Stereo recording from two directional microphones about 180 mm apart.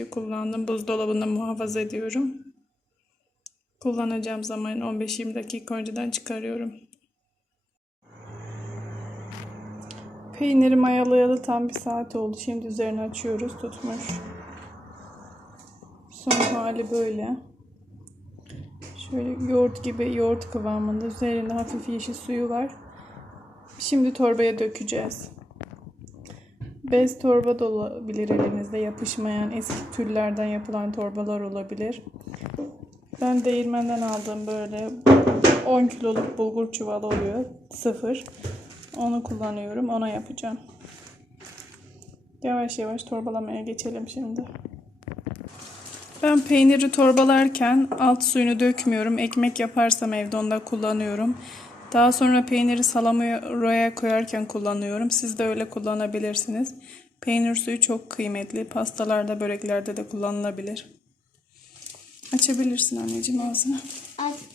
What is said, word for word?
kullandım. Buzdolabında muhafaza ediyorum. Kullanacağım zaman on beş yirmi dakika önceden çıkarıyorum. Peyniri mayalayalı tam bir saat oldu. Şimdi üzerine açıyoruz. Tutmuş. Son hali böyle. Şöyle yoğurt gibi, yoğurt kıvamında. Üzerinde hafif yeşil suyu var. Şimdi torbaya dökeceğiz. Bez torba da olabilir elinizde. Yapışmayan eski tüllerden yapılan torbalar olabilir. Ben değirmenden aldım, böyle on kiloluk bulgur çuvalı oluyor. Sıfır. Onu kullanıyorum. Ona yapacağım. Yavaş yavaş torbalamaya geçelim şimdi. Ben peyniri torbalarken alt suyunu dökmüyorum. Ekmek yaparsam evde onu da kullanıyorum. Daha sonra peyniri salamuraya koyarken kullanıyorum. Siz de öyle kullanabilirsiniz. Peynir suyu çok kıymetli. Pastalarda, böreklerde de kullanılabilir. Açabilirsin anneciğim ağzını. Aç.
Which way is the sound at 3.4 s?
5° left (ahead or behind).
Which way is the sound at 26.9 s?
35° right (ahead or behind).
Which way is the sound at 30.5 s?
40° right (ahead or behind).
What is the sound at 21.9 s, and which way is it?
Speech, centre (ahead or behind).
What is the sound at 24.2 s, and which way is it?
Speech, 10° right (ahead or behind).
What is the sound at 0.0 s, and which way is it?
A woman's voice, 5° left (ahead or behind).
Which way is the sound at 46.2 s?
5° left (ahead or behind).